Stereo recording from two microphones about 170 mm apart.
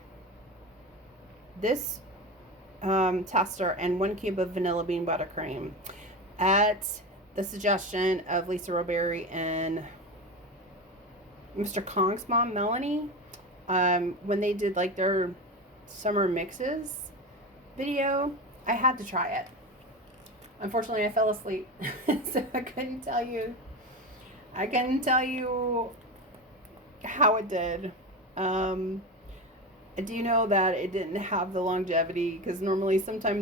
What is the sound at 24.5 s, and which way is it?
Speech, 45° right (ahead or behind).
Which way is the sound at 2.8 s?
45° right (ahead or behind).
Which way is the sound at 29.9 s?
45° right (ahead or behind).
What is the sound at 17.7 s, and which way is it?
Speech, 45° right (ahead or behind).